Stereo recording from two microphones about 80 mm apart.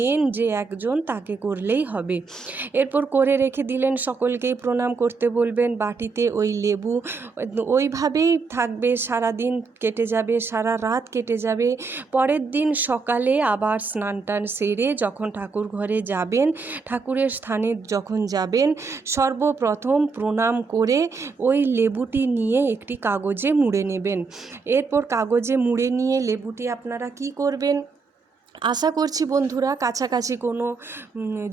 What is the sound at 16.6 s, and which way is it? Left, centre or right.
Speech, right.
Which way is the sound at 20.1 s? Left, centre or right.
Right.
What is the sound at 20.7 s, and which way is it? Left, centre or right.
Speech, right.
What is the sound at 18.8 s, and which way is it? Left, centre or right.
Speech, right.